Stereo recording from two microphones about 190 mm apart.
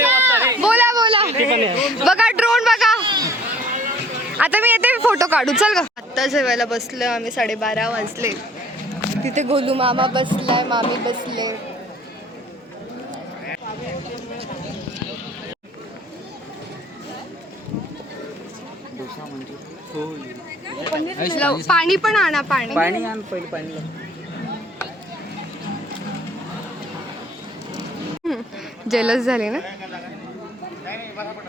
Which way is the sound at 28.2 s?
Centre (ahead or behind).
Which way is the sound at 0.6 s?
10° right (ahead or behind).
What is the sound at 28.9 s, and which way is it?
Speech, 5° right (ahead or behind).